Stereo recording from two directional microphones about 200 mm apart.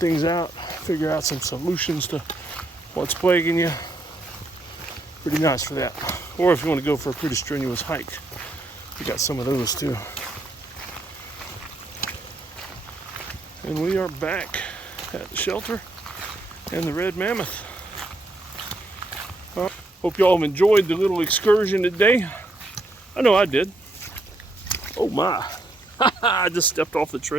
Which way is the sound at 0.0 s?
20° left (ahead or behind).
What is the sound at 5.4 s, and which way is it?
Speech, 15° left (ahead or behind).